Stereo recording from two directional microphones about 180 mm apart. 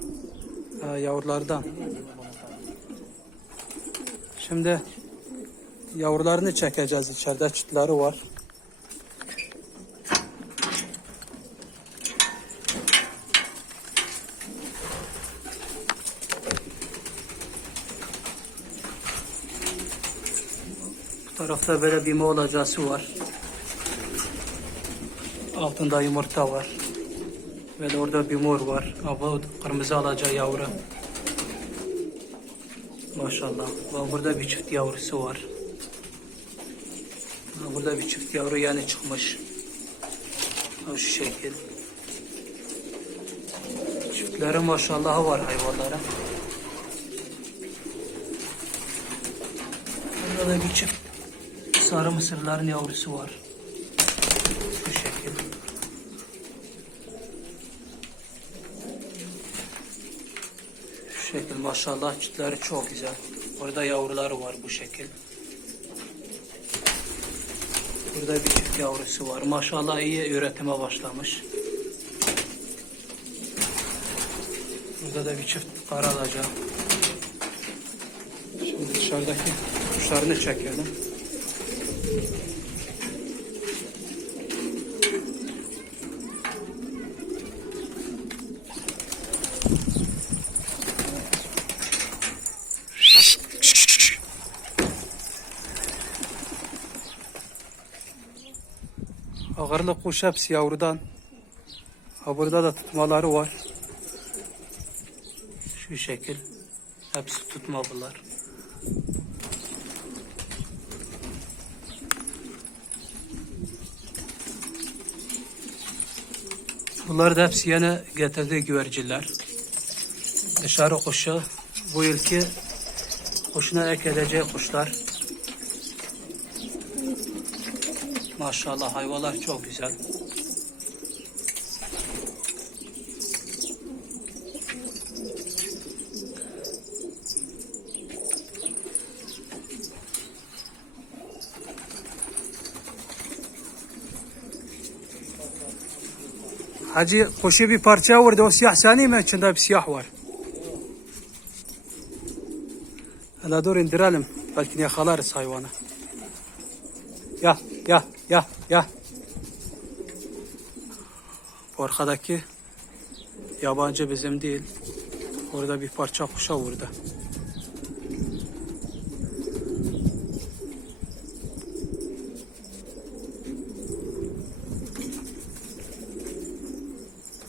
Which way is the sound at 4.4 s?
10° left (ahead or behind).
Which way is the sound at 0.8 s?
5° left (ahead or behind).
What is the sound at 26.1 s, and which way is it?
A man's voice, 15° left (ahead or behind).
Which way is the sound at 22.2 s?
15° left (ahead or behind).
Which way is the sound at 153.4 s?
15° left (ahead or behind).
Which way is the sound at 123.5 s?
15° left (ahead or behind).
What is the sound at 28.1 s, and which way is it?
A man's voice, 15° left (ahead or behind).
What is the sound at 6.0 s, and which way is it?
Speech, 15° left (ahead or behind).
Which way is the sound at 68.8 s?
10° left (ahead or behind).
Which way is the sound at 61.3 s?
15° left (ahead or behind).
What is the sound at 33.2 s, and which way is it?
A man's voice, 10° left (ahead or behind).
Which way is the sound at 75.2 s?
10° left (ahead or behind).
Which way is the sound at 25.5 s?
30° left (ahead or behind).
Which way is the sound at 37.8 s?
15° left (ahead or behind).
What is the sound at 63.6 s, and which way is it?
A man's voice, 5° left (ahead or behind).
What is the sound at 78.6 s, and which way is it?
Bird, 25° left (ahead or behind).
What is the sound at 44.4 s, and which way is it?
Speech, 15° left (ahead or behind).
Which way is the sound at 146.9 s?
15° left (ahead or behind).